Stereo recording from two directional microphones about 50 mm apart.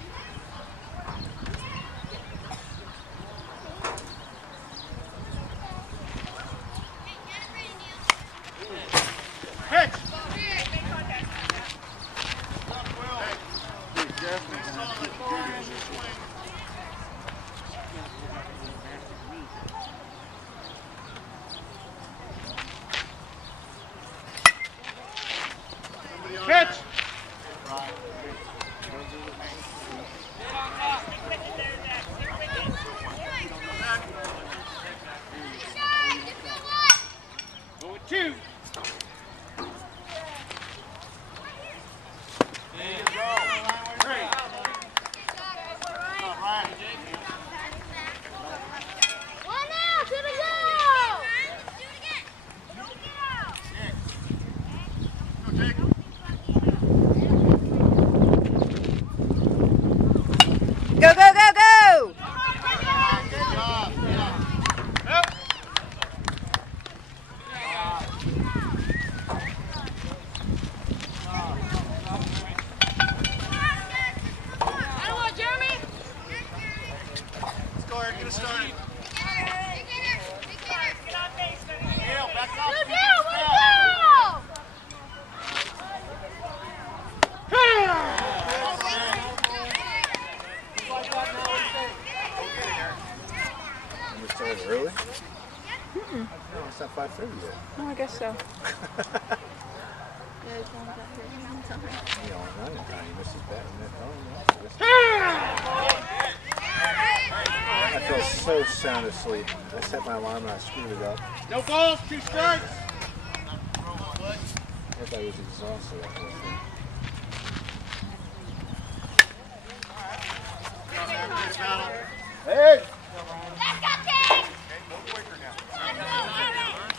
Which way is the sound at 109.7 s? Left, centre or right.
Right.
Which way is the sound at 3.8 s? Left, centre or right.
Right.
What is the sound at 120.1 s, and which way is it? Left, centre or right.
Walk, centre.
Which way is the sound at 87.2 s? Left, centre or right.
Centre.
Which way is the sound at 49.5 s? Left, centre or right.
Centre.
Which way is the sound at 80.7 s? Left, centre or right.
Centre.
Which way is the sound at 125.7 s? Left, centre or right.
Left.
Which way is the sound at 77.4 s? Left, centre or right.
Left.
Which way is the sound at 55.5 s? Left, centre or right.
Left.